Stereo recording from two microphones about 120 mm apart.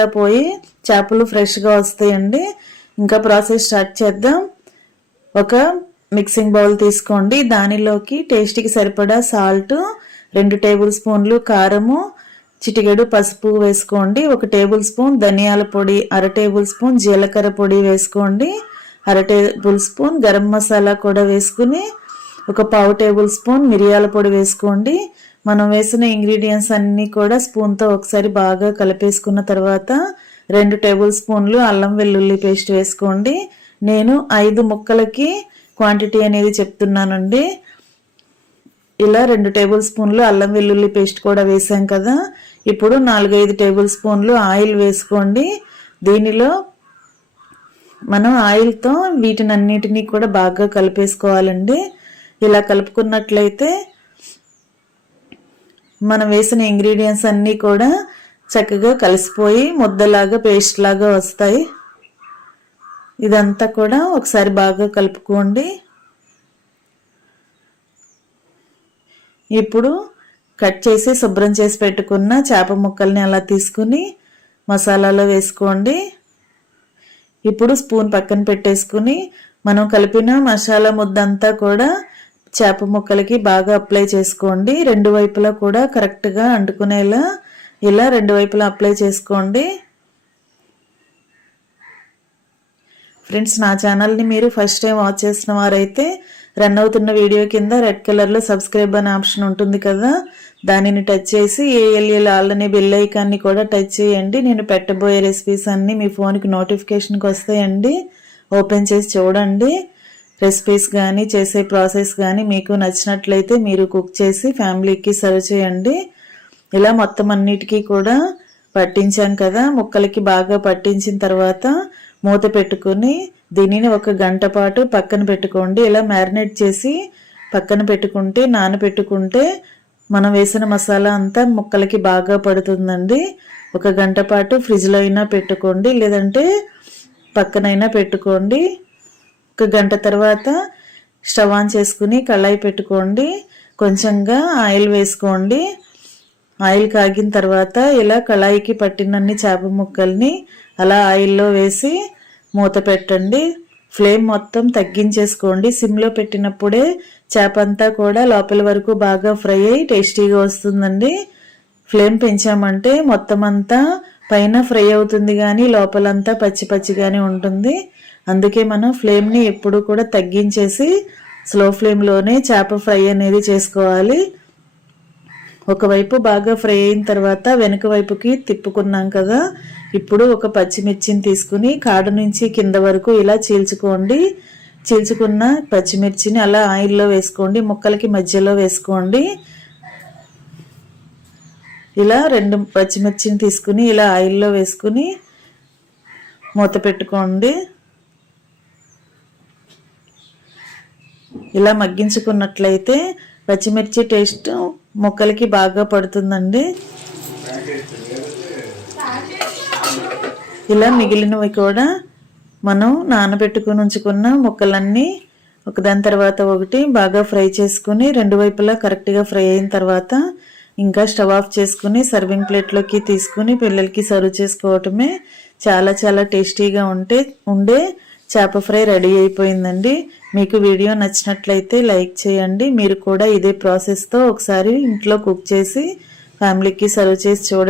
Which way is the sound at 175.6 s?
20° left (ahead or behind).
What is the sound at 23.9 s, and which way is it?
Speech, 25° left (ahead or behind).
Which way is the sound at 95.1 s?
25° left (ahead or behind).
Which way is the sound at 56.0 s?
25° left (ahead or behind).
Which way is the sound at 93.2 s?
25° left (ahead or behind).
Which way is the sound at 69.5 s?
25° left (ahead or behind).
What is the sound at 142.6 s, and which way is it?
Speech, 20° left (ahead or behind).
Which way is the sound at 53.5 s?
25° left (ahead or behind).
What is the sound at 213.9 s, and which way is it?
Speech, 15° left (ahead or behind).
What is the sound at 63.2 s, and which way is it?
A woman's voice, 25° left (ahead or behind).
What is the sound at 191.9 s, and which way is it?
Speech, 20° left (ahead or behind).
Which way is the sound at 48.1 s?
25° left (ahead or behind).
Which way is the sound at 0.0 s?
30° left (ahead or behind).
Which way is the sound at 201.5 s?
25° left (ahead or behind).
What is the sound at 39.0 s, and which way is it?
Speech, 25° left (ahead or behind).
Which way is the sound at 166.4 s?
15° left (ahead or behind).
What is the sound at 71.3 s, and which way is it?
Speech, 25° left (ahead or behind).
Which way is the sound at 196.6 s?
20° left (ahead or behind).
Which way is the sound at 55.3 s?
20° left (ahead or behind).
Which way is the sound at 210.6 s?
20° left (ahead or behind).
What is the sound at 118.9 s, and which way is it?
A woman's voice, 20° left (ahead or behind).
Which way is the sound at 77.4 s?
25° left (ahead or behind).